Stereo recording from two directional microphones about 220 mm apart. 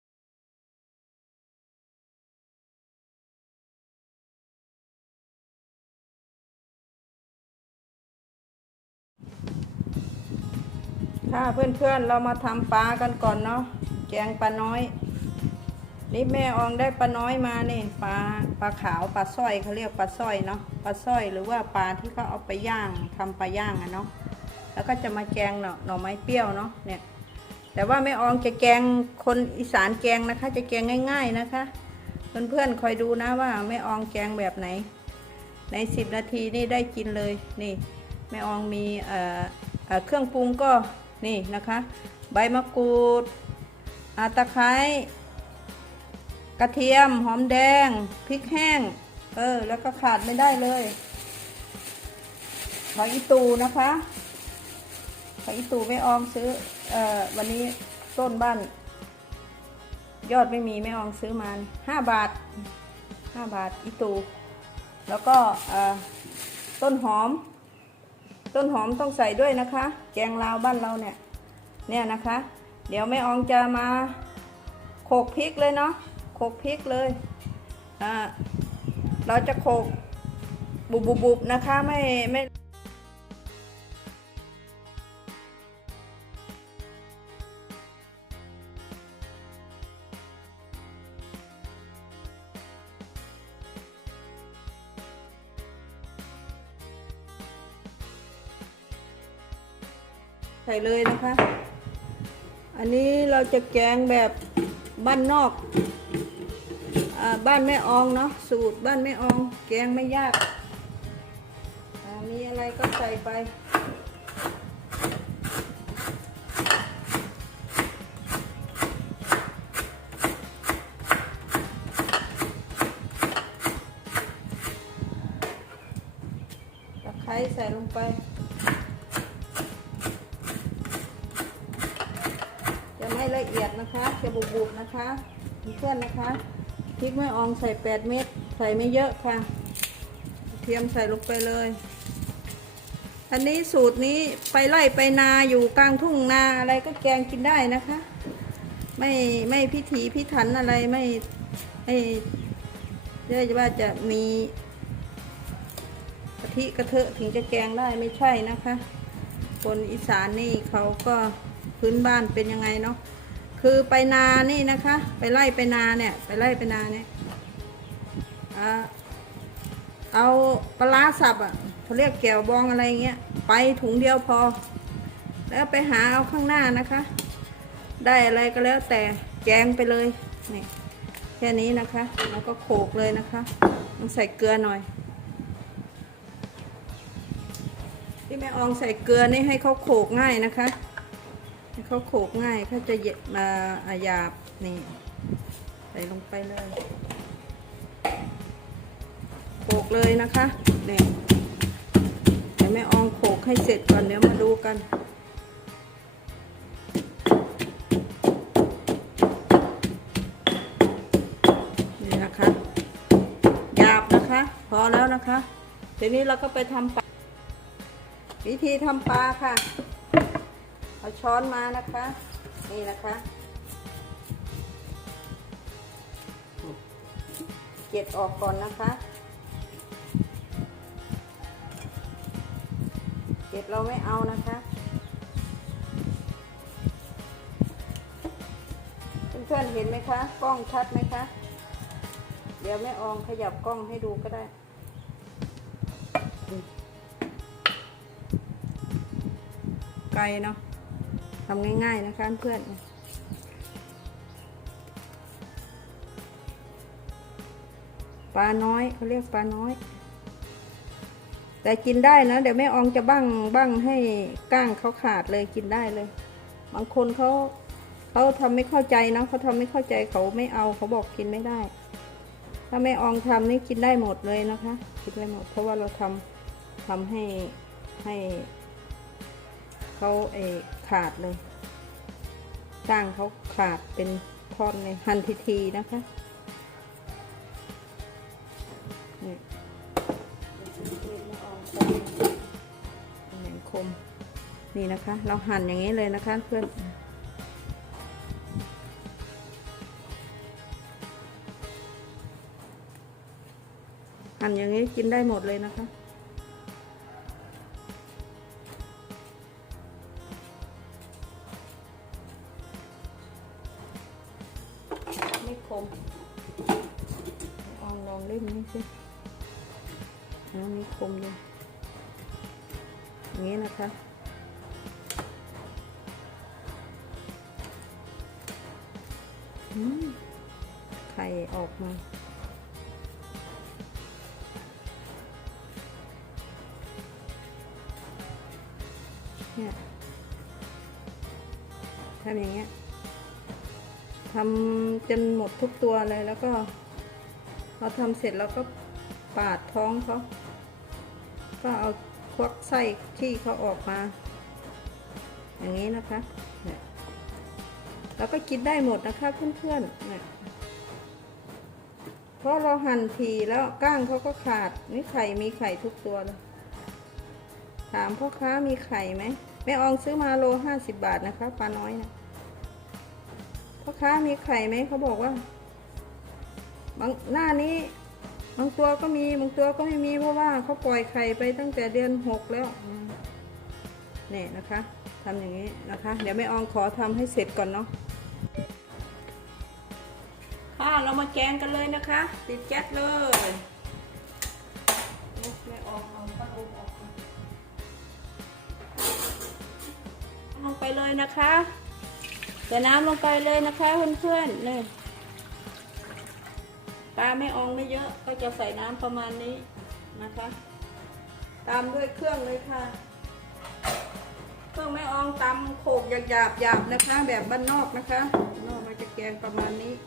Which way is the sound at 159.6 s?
55° right (ahead or behind).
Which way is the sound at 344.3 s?
40° left (ahead or behind).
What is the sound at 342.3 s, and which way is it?
Speech, 45° left (ahead or behind).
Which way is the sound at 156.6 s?
45° right (ahead or behind).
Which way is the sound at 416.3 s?
40° right (ahead or behind).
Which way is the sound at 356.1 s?
45° left (ahead or behind).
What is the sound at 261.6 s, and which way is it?
A woman's voice, 45° left (ahead or behind).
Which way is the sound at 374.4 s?
40° left (ahead or behind).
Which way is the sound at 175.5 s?
50° right (ahead or behind).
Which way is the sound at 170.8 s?
50° right (ahead or behind).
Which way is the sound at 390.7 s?
25° right (ahead or behind).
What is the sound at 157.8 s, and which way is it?
A woman's voice, 30° right (ahead or behind).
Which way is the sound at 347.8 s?
40° left (ahead or behind).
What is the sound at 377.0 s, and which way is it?
Speech, 45° left (ahead or behind).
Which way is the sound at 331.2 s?
45° left (ahead or behind).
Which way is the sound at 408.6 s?
25° right (ahead or behind).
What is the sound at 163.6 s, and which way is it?
A woman's voice, 50° right (ahead or behind).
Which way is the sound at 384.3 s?
40° left (ahead or behind).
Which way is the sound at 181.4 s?
50° right (ahead or behind).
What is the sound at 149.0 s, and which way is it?
A woman's voice, 50° right (ahead or behind).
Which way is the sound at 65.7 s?
10° left (ahead or behind).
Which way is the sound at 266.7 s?
30° left (ahead or behind).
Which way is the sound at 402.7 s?
30° right (ahead or behind).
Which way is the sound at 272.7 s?
40° left (ahead or behind).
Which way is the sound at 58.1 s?
10° left (ahead or behind).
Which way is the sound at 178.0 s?
50° right (ahead or behind).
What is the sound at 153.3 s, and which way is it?
A woman's voice, 50° right (ahead or behind).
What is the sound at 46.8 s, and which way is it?
A woman's voice, 5° left (ahead or behind).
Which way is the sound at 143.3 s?
50° right (ahead or behind).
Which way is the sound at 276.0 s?
35° left (ahead or behind).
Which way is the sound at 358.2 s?
40° left (ahead or behind).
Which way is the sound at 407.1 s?
35° right (ahead or behind).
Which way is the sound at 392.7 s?
45° right (ahead or behind).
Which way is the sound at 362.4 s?
35° left (ahead or behind).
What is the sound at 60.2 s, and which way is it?
A woman's voice, 5° left (ahead or behind).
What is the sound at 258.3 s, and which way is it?
A woman's voice, 45° left (ahead or behind).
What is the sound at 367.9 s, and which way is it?
A woman's voice, 40° left (ahead or behind).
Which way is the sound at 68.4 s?
5° left (ahead or behind).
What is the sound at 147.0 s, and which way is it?
A woman's voice, 30° right (ahead or behind).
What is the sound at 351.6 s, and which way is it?
A woman's voice, 45° left (ahead or behind).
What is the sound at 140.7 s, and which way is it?
A woman's voice, 50° right (ahead or behind).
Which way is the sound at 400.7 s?
30° right (ahead or behind).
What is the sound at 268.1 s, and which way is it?
A woman's voice, 40° left (ahead or behind).